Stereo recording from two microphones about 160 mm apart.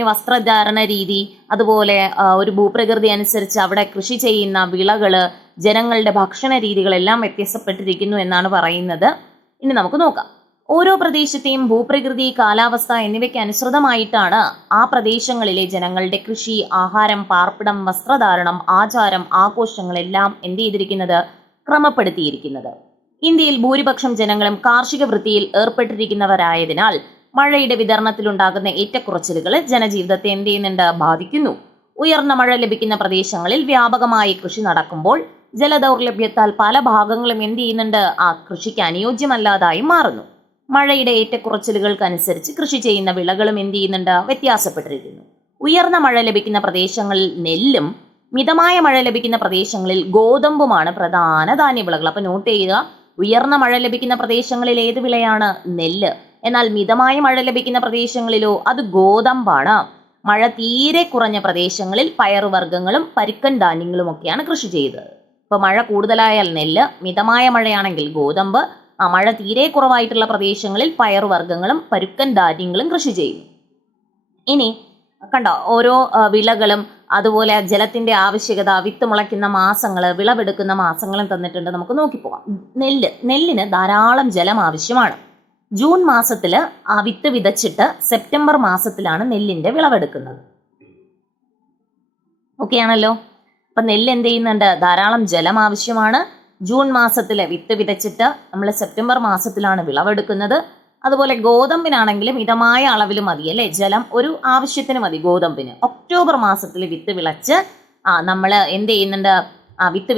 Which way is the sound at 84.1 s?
Centre (ahead or behind).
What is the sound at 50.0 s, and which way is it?
A woman's voice, centre (ahead or behind).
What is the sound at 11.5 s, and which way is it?
A woman's voice, centre (ahead or behind).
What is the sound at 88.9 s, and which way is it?
A woman's voice, 15° right (ahead or behind).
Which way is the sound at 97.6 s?
5° right (ahead or behind).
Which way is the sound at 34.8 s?
15° right (ahead or behind).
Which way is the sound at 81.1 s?
20° right (ahead or behind).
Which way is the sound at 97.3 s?
20° right (ahead or behind).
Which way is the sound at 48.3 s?
Centre (ahead or behind).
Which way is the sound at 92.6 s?
10° right (ahead or behind).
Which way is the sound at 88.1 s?
5° right (ahead or behind).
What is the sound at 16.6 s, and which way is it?
A woman's voice, 10° right (ahead or behind).